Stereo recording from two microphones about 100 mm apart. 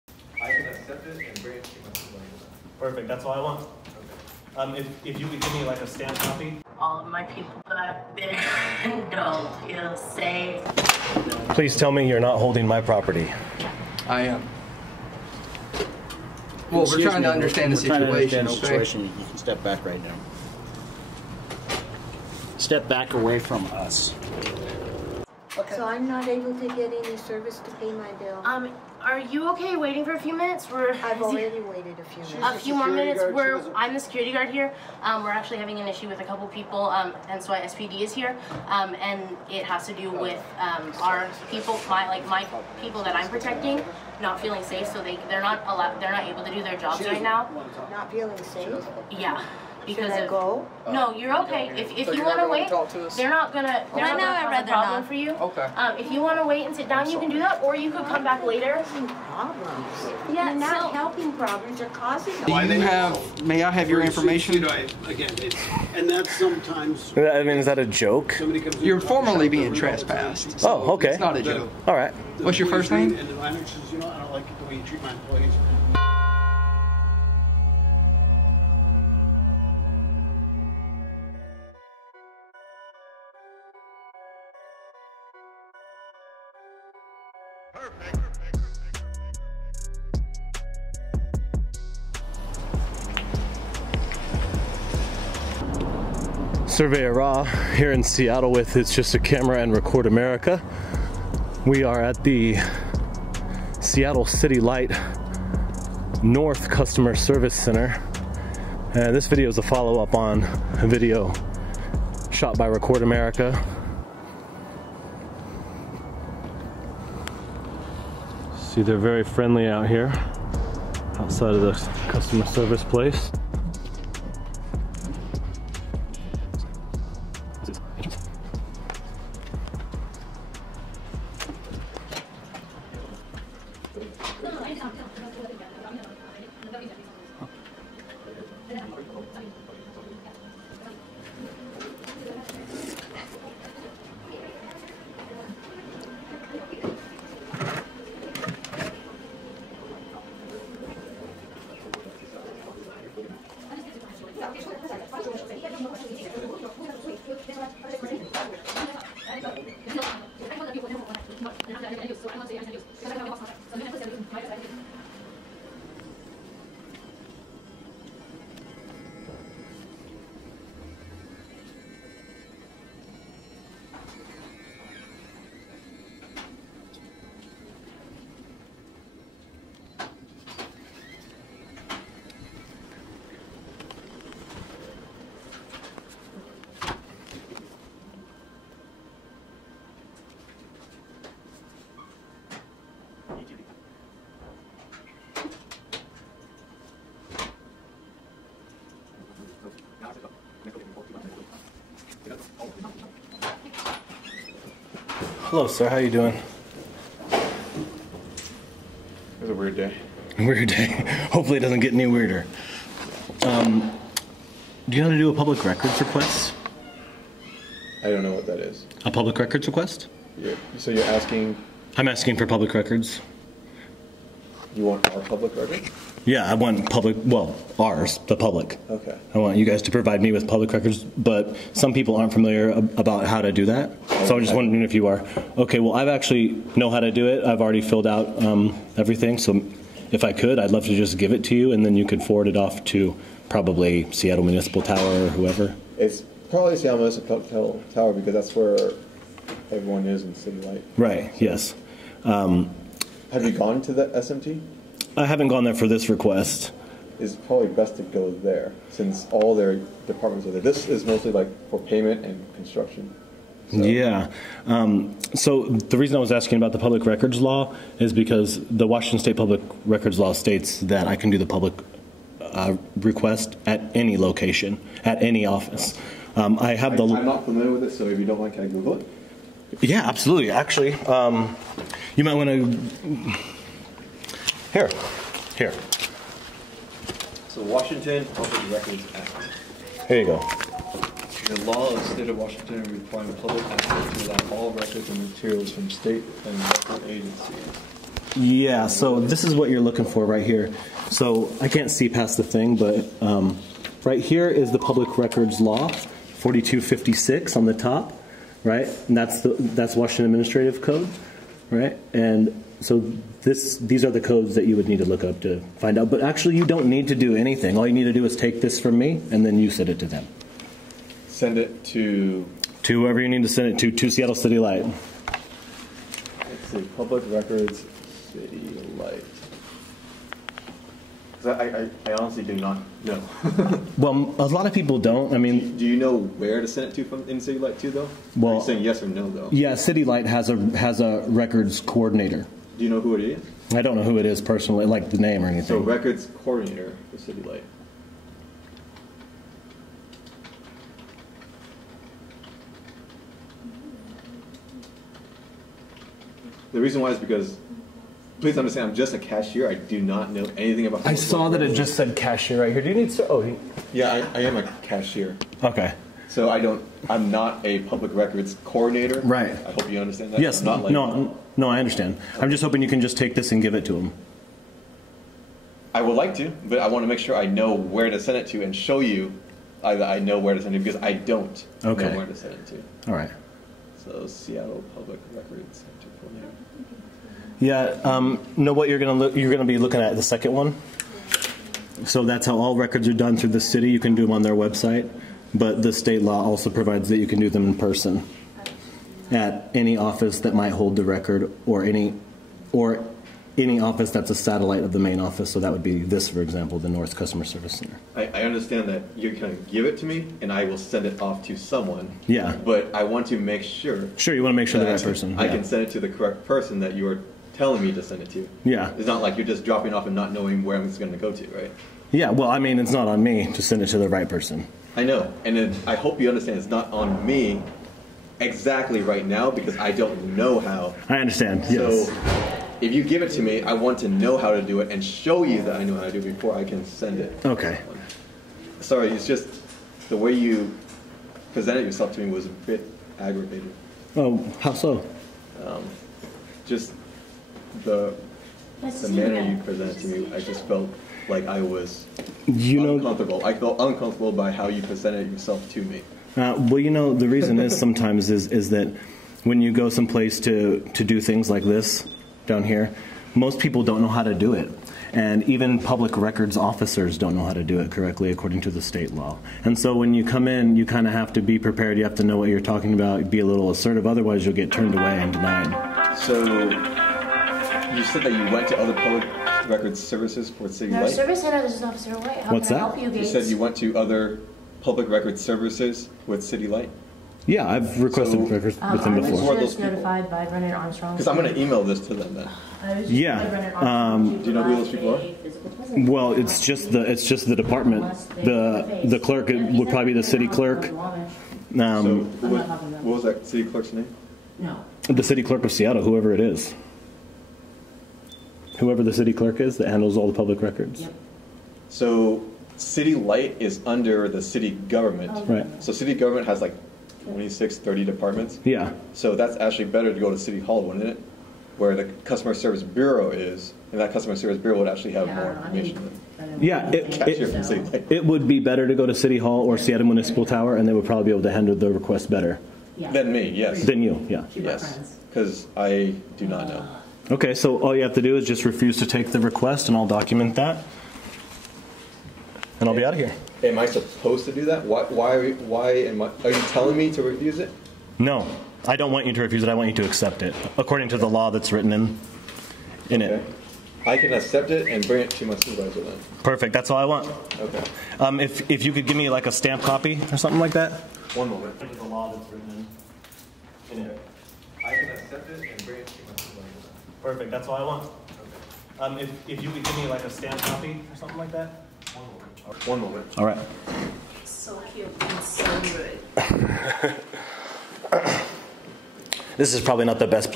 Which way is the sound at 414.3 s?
25° left (ahead or behind).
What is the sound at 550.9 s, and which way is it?
A man's voice, 45° right (ahead or behind).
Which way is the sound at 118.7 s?
5° right (ahead or behind).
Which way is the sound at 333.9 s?
35° left (ahead or behind).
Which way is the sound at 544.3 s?
5° left (ahead or behind).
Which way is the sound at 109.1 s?
15° right (ahead or behind).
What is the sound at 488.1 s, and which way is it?
A man's voice, 35° left (ahead or behind).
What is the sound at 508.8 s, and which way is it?
A man's voice, 20° left (ahead or behind).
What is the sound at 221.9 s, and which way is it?
Speech, centre (ahead or behind).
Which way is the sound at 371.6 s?
30° left (ahead or behind).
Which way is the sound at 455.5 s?
45° left (ahead or behind).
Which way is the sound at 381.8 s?
25° left (ahead or behind).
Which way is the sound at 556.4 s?
30° right (ahead or behind).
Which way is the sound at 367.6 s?
50° left (ahead or behind).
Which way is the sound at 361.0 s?
40° left (ahead or behind).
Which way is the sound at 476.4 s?
70° right (ahead or behind).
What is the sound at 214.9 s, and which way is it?
Speech, centre (ahead or behind).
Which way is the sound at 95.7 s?
Centre (ahead or behind).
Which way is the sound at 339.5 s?
40° left (ahead or behind).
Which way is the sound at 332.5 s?
10° left (ahead or behind).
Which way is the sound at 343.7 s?
35° left (ahead or behind).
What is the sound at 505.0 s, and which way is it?
Speech, 20° left (ahead or behind).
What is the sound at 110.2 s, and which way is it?
Speech, 15° right (ahead or behind).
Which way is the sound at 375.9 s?
45° left (ahead or behind).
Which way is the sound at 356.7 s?
Centre (ahead or behind).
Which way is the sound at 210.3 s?
Centre (ahead or behind).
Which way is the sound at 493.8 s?
20° left (ahead or behind).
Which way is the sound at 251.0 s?
Centre (ahead or behind).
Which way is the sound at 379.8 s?
60° left (ahead or behind).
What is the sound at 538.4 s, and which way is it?
Speech, 30° left (ahead or behind).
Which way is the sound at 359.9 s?
5° right (ahead or behind).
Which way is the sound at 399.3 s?
35° left (ahead or behind).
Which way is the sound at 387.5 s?
20° left (ahead or behind).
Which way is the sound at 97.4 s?
Centre (ahead or behind).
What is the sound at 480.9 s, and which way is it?
Speech, 35° right (ahead or behind).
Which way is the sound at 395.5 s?
30° left (ahead or behind).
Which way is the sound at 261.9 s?
50° left (ahead or behind).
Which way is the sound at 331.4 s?
25° left (ahead or behind).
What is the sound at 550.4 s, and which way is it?
Speech, 25° right (ahead or behind).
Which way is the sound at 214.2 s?
Centre (ahead or behind).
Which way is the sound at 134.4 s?
45° left (ahead or behind).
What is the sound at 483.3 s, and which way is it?
Speech, 40° left (ahead or behind).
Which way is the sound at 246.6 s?
15° left (ahead or behind).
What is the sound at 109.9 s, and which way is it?
Speech, 30° right (ahead or behind).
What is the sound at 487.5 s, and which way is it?
Speech, 25° left (ahead or behind).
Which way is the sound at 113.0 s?
15° right (ahead or behind).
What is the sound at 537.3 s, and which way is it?
Speech, 20° left (ahead or behind).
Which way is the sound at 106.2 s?
25° right (ahead or behind).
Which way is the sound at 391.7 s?
35° left (ahead or behind).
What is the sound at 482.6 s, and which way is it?
Speech, 30° left (ahead or behind).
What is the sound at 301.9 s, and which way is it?
Speech, 30° left (ahead or behind).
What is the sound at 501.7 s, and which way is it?
Speech, 15° left (ahead or behind).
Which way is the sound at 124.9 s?
Centre (ahead or behind).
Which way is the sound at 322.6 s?
20° left (ahead or behind).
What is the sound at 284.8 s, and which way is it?
Speech, 10° right (ahead or behind).